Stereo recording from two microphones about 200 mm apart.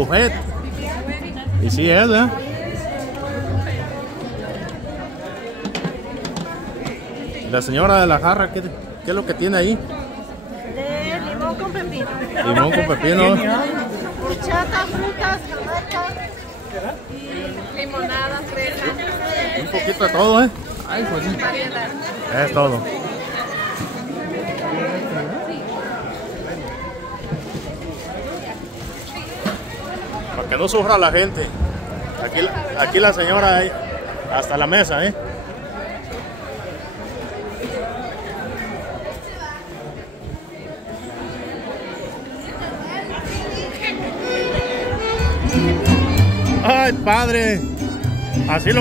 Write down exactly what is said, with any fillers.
hết. Y si es, ¿eh? La señora de la jarra, ¿qué, qué es lo que tiene ahí? De limón con pepino. Limón con pepino. Horchata, frutas, jamaica y limonada, fresa. Un poquito de todo, ¿eh? Ay, pues sí. Es todo. Para que no sufra la gente. Aquí, aquí la señora hasta la mesa, ¿eh? ¡Ay, padre! Así lo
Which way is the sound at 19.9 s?
25° right (ahead or behind).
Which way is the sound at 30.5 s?
30° right (ahead or behind).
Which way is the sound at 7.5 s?
30° right (ahead or behind).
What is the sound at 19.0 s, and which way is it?
Speech, 55° right (ahead or behind).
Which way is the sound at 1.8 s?
30° right (ahead or behind).